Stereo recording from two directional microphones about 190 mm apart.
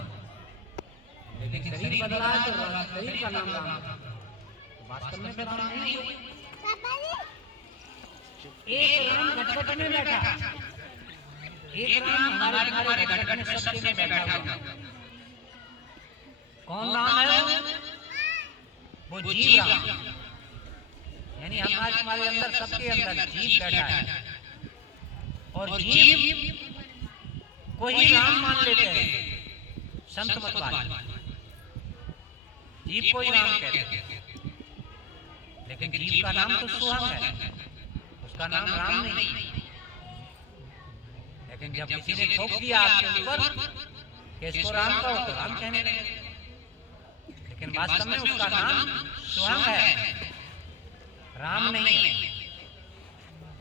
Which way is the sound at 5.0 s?
40° left (ahead or behind).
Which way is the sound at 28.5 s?
40° right (ahead or behind).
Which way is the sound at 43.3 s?
35° right (ahead or behind).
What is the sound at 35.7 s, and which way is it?
Speech, 35° right (ahead or behind).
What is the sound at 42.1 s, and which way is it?
Speech, 35° right (ahead or behind).